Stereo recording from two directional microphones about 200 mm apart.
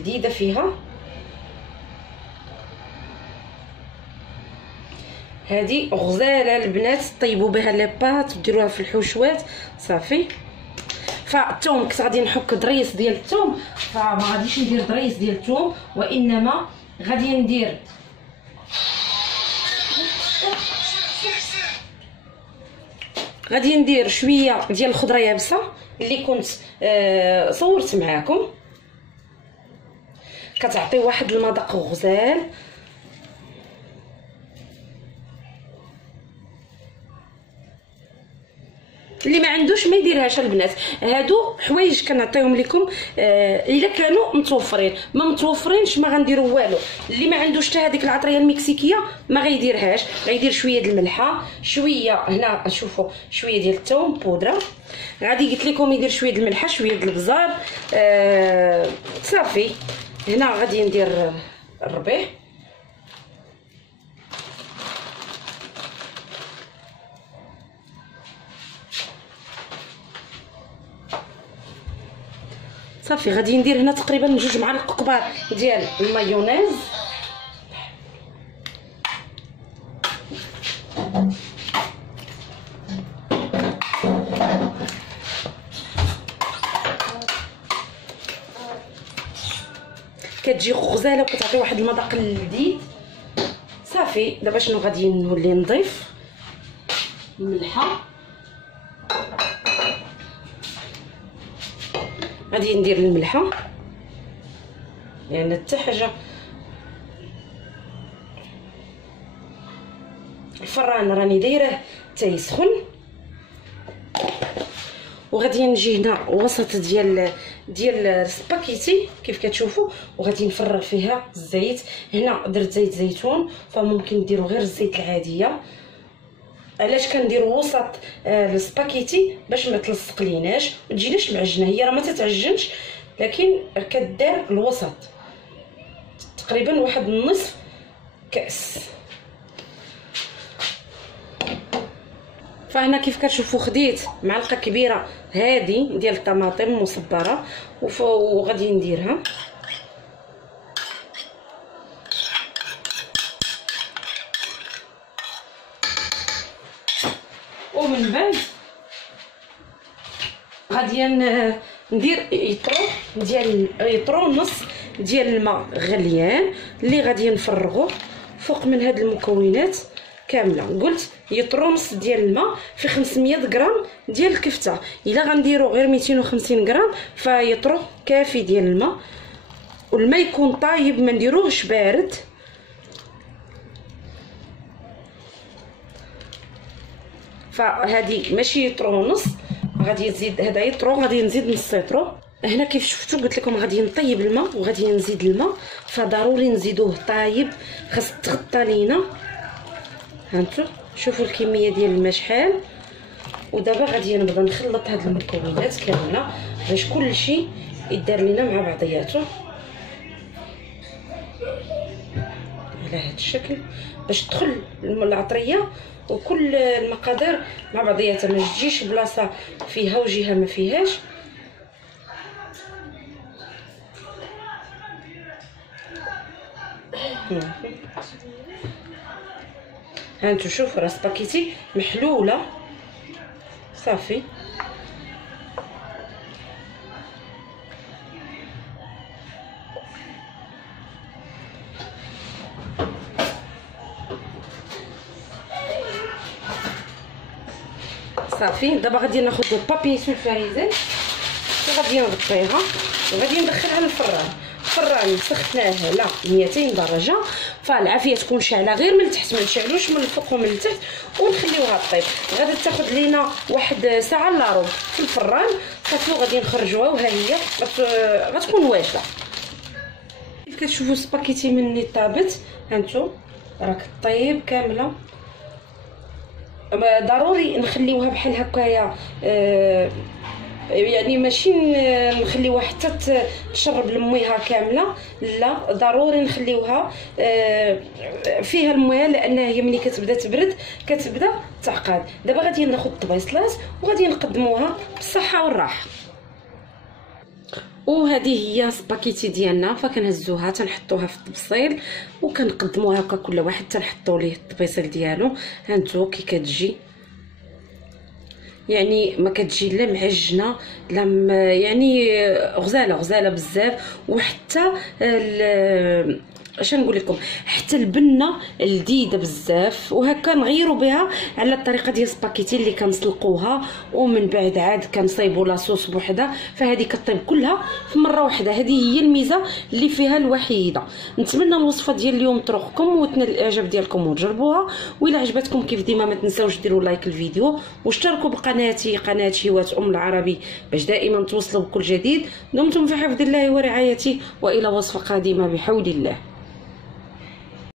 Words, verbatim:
جديدة فيها. هذه غزاله البنات، طيبوا بها لي بات وديروها في الحشوات صافي. فالثوم كنت غادي نحك ضريس ديال الثوم، فما غاديش ندير ضريس ديال الثوم، وانما غادي ندير غادي ندير شويه ديال الخضره يابسه اللي كنت آه صورت معاكم، كتعطي واحد المذاق غزال. اللي ما عندوش ما يديرهاش البنات. هادو حوايج كنعطيهم لكم آه الا كانوا متوفرين، ما متوفرينش ما غنديروا والو. اللي ما عندوش حتى هذيك العطريه المكسيكيه ما غيديرهاش، غيدير شويه د الملحه، شويه هنا شوفوا شويه ديال الثوم بودره، غادي قلت لكم يدير شويه د الملحه، شويه د البزار آه صافي. هنا غادي ندير الربيع، صافي. غادي ندير هنا تقريبا جوج معالق كبار ديال المايونيز، كتجي غزاله وكتعطي واحد المذاق لذيذ صافي. دابا شنو غادي نولي نضيف؟ الملحه، غادي ندير الملحه يعني حتى حاجه. الفران راني دايره حتى يسخن، وغادي نجي هنا وسط ديال ديال السباكيتي كيف كتشوفوا، وغادي نفرغ فيها الزيت. هنا درت زيت زيتون، فممكن ديروا غير الزيت العاديه. علاش كنديروا وسط آه السباكيتي؟ باش ما تلصق ليناش وتجيناش المعجنه. هي راه ما تتعجنش، لكن كدار الوسط تقريبا واحد نصف كاس. فهنا كيف كتشوفوا خديت معلقه كبيره هذه ديال الطماطم مصبره وغادي نديرها. ومن بعد غادي ندير يطرو ديال يطرو نص ديال الماء غليان اللي غادي نفرغوه فوق من هاد المكونات كامله. قلت يطرو نص ديال الماء في خمسمية غرام ديال الكفته. الا غنديروا غير ميتين وخمسين غرام فيطرو كافي ديال الماء، والماء يكون طايب ما نديروهش بارد. فهذه ماشي طرو ونص، غادي نزيد هذا يطرو، غادي نزيد نص يطرو. هنا كيف شفتوا قلت لكم غادي نطيب الماء وغادي نزيد الماء، فضروري نزيدوه طايب، خاص تغطى لينا. هانتو شوفوا الكميه ديال الماء شحال. ودابا غادي نبدا نخلط هاد المكونات كامله باش كلشي يدار لينا مع بعضياته على هاد الشكل، باش تدخل العطريه وكل المقادير مع بعضياتها، ما تجيش بلاصه فيها وجهه ما فيهاش. هانتو شوفوا راه سباكيتي محلوله صافي. صافي دابا غادي ناخذ البابي سولفاريزي وغادي نغطيها وغادي ندخلها للفران. الفران سخناه على مئتين درجه، فالعافيه تكون شاعله غير من التحت، ما نشعلوش من الفوق ومن التحت، ونخليوها طيب. غادي تاخذ لينا واحد ساعه الا ربع في الفران صافي، وغادي نخرجوها وها هي غتكون واجده. كيف كتشوفوا سباكيتي مني طابت، هانتو راك طيب كامله. ضروري نخليوها بحال هكايا، آه يعني ماشي نخليوها حتى تشرب لميها كامله، لا ضروري نخليوها آه فيها المياه، لانها هي ملي كتبدا تبرد كتبدا تعقد. دابا غادي ناخذ الطبيصلات وغادي نقدموها بالصحه والراحه. وهذه هي سباكيتي ديالنا، فكنهزوها تنحطوها في الطبسيل وكنقدموها هكا، كل واحد تنحطوا ليه الطبيصيل ديالو. هانتو كي كتجي يعني ما كتجي لا معجنه لا يعني غزاله غزاله بزاف. وحتى اش نقول لكم، حتى البنه لذيذه بزاف. وهكا نغيروا بها على الطريقه ديال سباكيتي اللي كنسلقوها ومن بعد عاد كنصايبوا لاصوص بوحدها، فهذه كطيب كلها في مره واحده. هذه هي الميزه اللي فيها الوحيده. نتمنى الوصفه ديال اليوم تروقكم وتنال الاعجاب ديالكم وتجربوها. وإلا عجبتكم كيف ديما ما تنساوش ديروا لايك الفيديو واشتركوا بقناتي قناه شيوات ام العربي باش دائما توصلوا بكل جديد. دمتم في حفظ الله ورعايته، والى وصفه قادمه بحول الله.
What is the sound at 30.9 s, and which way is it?
Speech, 50° right (ahead or behind).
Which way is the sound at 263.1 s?
55° right (ahead or behind).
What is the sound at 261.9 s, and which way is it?
A woman's voice, 50° right (ahead or behind).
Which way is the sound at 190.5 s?
55° right (ahead or behind).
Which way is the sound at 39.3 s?
55° right (ahead or behind).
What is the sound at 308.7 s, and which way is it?
A woman's voice, 50° right (ahead or behind).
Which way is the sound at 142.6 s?
40° right (ahead or behind).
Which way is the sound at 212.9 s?
50° right (ahead or behind).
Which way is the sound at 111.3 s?
55° right (ahead or behind).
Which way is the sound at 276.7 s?
50° right (ahead or behind).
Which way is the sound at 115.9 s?
55° right (ahead or behind).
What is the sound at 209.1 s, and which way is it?
Speech, 50° right (ahead or behind).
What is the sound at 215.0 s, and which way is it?
Speech, 50° right (ahead or behind).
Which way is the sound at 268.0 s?
50° right (ahead or behind).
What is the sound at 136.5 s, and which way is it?
Speech, 50° right (ahead or behind).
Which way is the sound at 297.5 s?
25° right (ahead or behind).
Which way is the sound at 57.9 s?
50° right (ahead or behind).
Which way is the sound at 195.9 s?
55° right (ahead or behind).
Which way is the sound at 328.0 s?
25° right (ahead or behind).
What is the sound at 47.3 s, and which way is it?
A woman's voice, 55° right (ahead or behind).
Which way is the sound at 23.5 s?
50° right (ahead or behind).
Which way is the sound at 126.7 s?
55° right (ahead or behind).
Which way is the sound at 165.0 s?
55° right (ahead or behind).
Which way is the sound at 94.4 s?
50° right (ahead or behind).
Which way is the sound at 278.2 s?
50° right (ahead or behind).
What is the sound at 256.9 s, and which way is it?
A woman's voice, 55° right (ahead or behind).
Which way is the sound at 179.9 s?
55° right (ahead or behind).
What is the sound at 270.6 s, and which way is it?
A woman's voice, 50° right (ahead or behind).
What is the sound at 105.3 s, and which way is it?
Speech, 55° right (ahead or behind).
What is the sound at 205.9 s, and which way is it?
A woman's voice, 45° right (ahead or behind).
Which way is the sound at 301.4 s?
55° right (ahead or behind).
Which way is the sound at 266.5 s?
50° right (ahead or behind).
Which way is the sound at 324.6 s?
45° right (ahead or behind).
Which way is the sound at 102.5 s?
50° right (ahead or behind).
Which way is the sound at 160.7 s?
5° left (ahead or behind).